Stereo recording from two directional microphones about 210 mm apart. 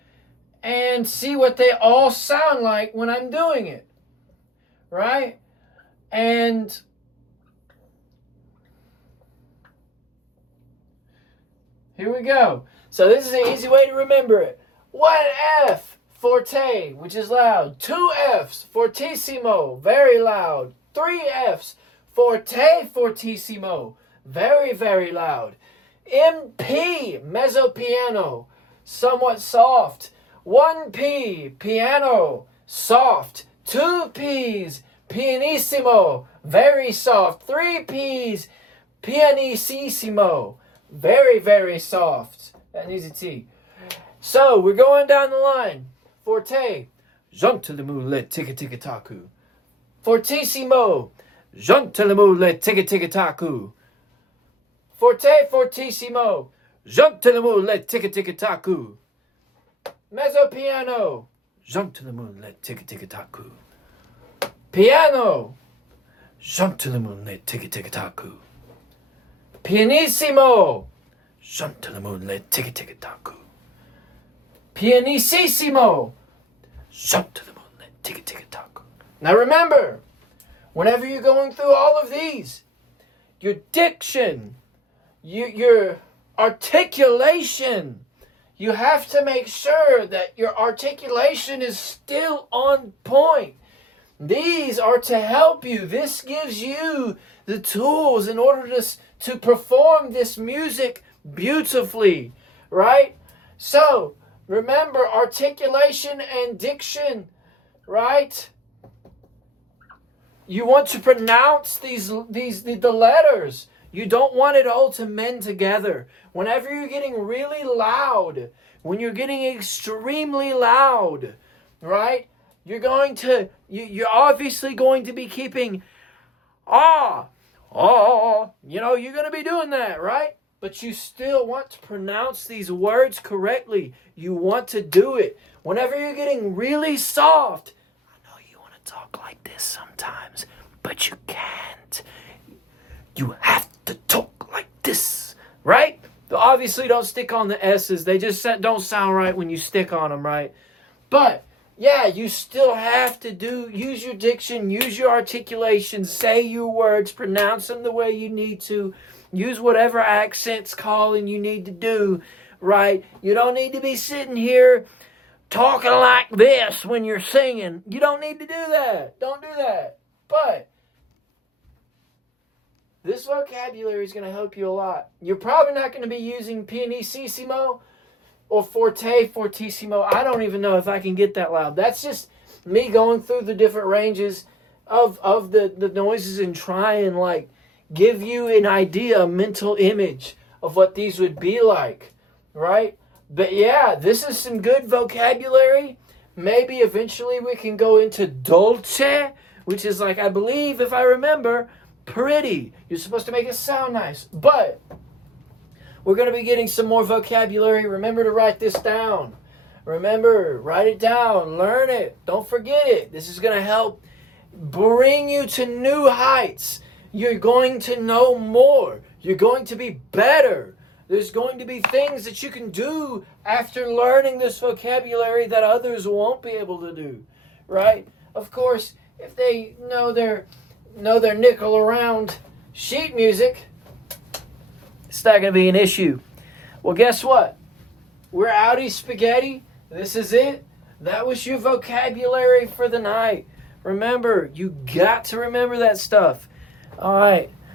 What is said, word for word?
and see what they all sound like when I'm doing it, right? And here we go. So this is an easy way to remember it. One F, forte, which is loud. Two Fs, fortissimo, very loud. Three Fs, forte, fortissimo, very, very loud. M P, mezzo piano, somewhat soft. One P, piano, soft. Two Ps, pianissimo, very soft. Three Ps, pianissimo, very, very soft. That needs a T. So we're going down the line. Forte, gentilimu le ticka ticka taku. Fortissimo, gentilimu le ticka ticka taku. Forte, fortissimo, gentilimu le ticka ticka taku. Mezzo piano, gentilimu le ticka ticka taku. Piano, gentilimu le ticka ticka taku. Pianissimo, gentilimu le ticka ticka taku. Pianissimo, gentilimu le ticka ticka taku. Now remember, whenever you're going through all of these, your diction, you, your articulation, you have to make sure that your articulation is still on point. These are to help you. This gives you the tools in order to, to perform this music beautifully, right? So, remember, articulation and diction, right? You want to pronounce these, these the, the letters. You don't want it all to mend together. Whenever you're getting really loud, when you're getting extremely loud, right? You're going to, you, you're obviously going to be keeping, ah, ah, you know, you're going to be doing that, right? But you still want to pronounce these words correctly. You want to do it. Whenever you're getting really soft, I know you want to talk like this sometimes, but you can't. You have to talk like this, right? Obviously, don't stick on the S's. They just don't sound right when you stick on them, right? But, yeah, you still have to do, use your diction, use your articulation, say your words, pronounce them the way you need to, use whatever accents calling you need to do, right? You don't need to be sitting here talking like this when you're singing. You don't need to do that. Don't do that. But this vocabulary is going to help you a lot. You're probably not going to be using pianissimo or forte, fortissimo. I don't even know if I can get that loud. That's just me going through the different ranges of, of the, the noises and try and like give you an idea, a mental image of what these would be like, right? But yeah, this is some good vocabulary. Maybe eventually we can go into dolce, which is like, I believe, if I remember, pretty. You're supposed to make it sound nice. But we're going to be getting some more vocabulary. Remember to write this down. Remember, write it down. Learn it. Don't forget it. This is going to help bring you to new heights. You're going to know more. You're going to be better. There's going to be things that you can do after learning this vocabulary that others won't be able to do. Right? Of course, if they know their know their nickel around sheet music, it's not going to be an issue. Well, guess what? We're outie spaghetti. This is it. That was your vocabulary for the night. Remember, you got to remember that stuff. All right.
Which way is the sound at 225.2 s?
20° right (ahead or behind).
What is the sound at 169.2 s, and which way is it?
Speech, 10° right (ahead or behind).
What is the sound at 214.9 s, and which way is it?
Speech, 20° right (ahead or behind).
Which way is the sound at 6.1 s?
5° right (ahead or behind).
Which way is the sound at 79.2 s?
5° right (ahead or behind).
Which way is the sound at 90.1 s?
10° right (ahead or behind).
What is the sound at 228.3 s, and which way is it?
Speech, 10° right (ahead or behind).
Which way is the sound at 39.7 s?
10° right (ahead or behind).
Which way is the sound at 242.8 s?
10° right (ahead or behind).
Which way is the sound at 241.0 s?
Centre (ahead or behind).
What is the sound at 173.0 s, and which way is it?
Speech, 5° right (ahead or behind).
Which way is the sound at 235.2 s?
10° right (ahead or behind).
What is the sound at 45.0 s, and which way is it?
Speech, 15° right (ahead or behind).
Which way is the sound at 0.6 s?
10° right (ahead or behind).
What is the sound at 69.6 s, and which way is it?
Speech, 10° right (ahead or behind).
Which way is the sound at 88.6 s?
10° right (ahead or behind).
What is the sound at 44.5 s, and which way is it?
Speech, 20° right (ahead or behind).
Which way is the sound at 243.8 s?
Centre (ahead or behind).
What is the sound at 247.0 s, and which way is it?
Speech, 20° right (ahead or behind).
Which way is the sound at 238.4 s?
5° right (ahead or behind).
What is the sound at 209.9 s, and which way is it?
Speech, 15° right (ahead or behind).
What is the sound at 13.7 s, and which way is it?
Speech, 25° right (ahead or behind).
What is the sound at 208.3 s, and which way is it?
Speech, 10° right (ahead or behind).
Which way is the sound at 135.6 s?
5° right (ahead or behind).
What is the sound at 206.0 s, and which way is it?
Speech, 20° right (ahead or behind).